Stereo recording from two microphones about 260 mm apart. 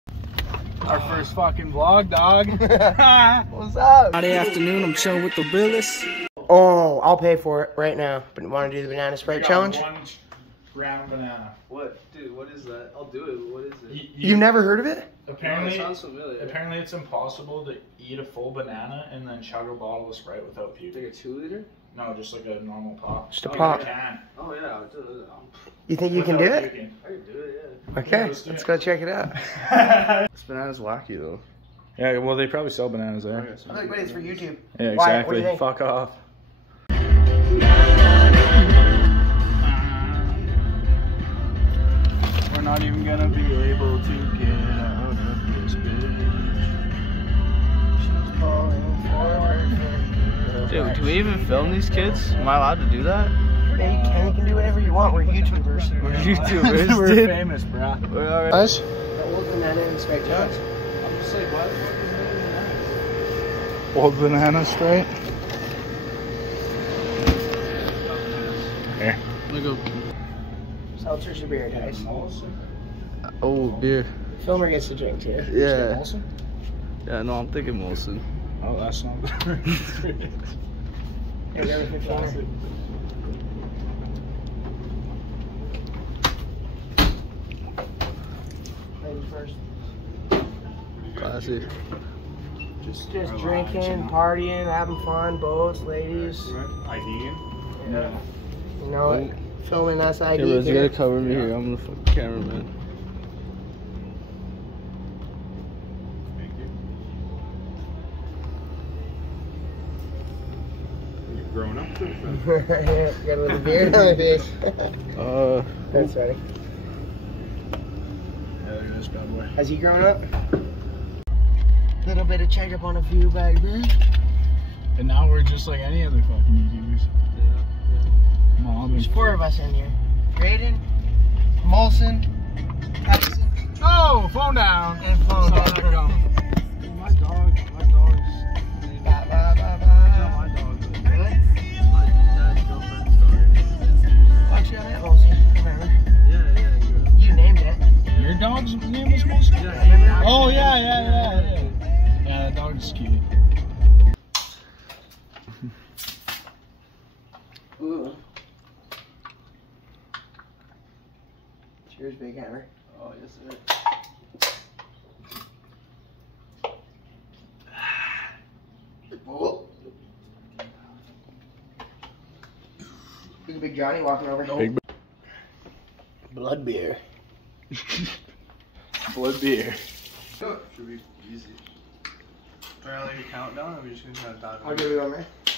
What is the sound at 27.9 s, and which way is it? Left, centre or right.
Speech, centre.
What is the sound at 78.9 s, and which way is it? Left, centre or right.
Speech, right.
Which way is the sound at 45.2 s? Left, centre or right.
Right.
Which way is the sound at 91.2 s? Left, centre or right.
Centre.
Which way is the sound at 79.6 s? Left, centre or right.
Centre.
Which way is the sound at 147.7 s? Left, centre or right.
Centre.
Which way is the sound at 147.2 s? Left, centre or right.
Centre.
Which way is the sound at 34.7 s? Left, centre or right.
Centre.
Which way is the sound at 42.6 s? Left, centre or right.
Right.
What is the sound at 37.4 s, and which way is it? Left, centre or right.
Music, left.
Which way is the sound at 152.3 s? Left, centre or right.
Right.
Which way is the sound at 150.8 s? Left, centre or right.
Right.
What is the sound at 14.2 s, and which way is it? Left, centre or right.
Speech, centre.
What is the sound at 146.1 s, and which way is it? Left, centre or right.
Music, centre.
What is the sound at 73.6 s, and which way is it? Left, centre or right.
Speech, centre.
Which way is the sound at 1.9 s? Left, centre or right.
Right.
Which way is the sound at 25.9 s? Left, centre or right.
Centre.